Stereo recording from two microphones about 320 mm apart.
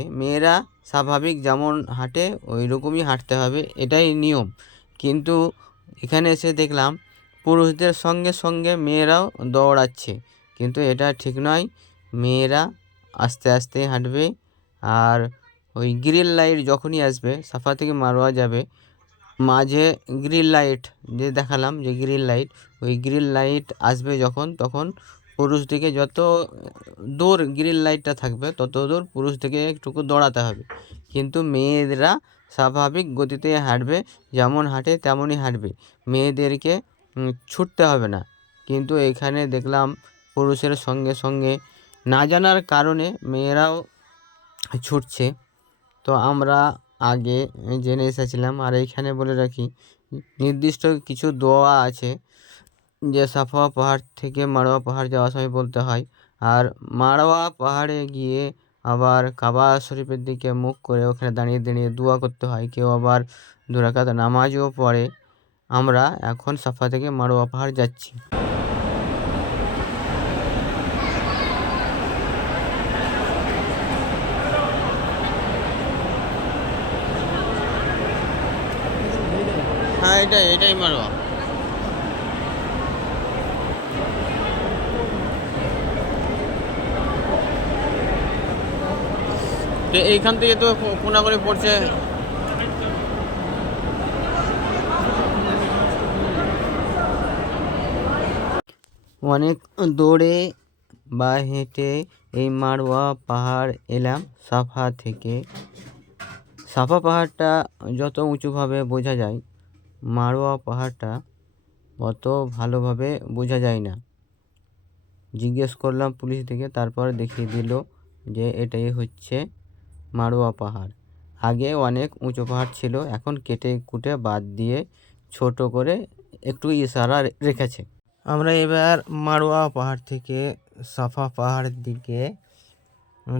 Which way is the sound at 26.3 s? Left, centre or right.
Centre.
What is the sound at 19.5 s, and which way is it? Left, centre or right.
Speech, centre.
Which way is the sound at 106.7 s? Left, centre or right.
Centre.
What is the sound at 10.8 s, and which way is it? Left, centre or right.
Speech, centre.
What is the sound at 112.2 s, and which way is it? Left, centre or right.
Speech, centre.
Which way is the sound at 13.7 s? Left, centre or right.
Centre.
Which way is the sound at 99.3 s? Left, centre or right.
Centre.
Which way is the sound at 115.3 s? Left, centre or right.
Centre.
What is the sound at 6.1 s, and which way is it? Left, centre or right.
Speech, centre.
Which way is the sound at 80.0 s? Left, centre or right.
Centre.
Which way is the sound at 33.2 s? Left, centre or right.
Centre.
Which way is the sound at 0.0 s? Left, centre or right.
Centre.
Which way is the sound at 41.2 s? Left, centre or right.
Left.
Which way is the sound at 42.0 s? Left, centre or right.
Centre.